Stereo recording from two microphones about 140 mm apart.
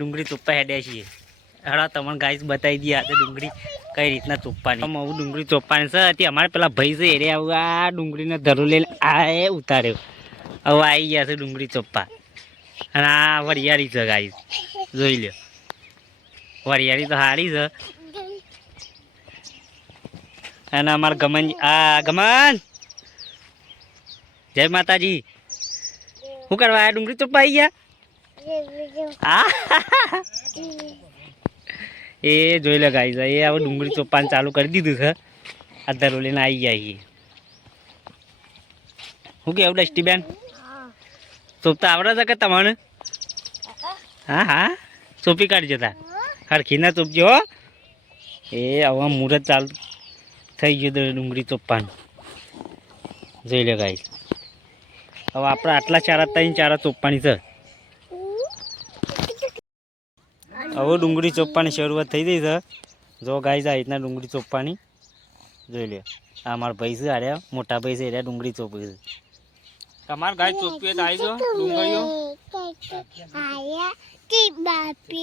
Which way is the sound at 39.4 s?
15° right (ahead or behind).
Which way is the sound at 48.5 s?
20° right (ahead or behind).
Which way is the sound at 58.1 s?
25° left (ahead or behind).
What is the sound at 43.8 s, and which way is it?
Sheep, 15° right (ahead or behind).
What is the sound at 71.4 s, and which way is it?
A child's voice, 40° right (ahead or behind).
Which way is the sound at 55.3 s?
20° right (ahead or behind).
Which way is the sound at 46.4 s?
10° right (ahead or behind).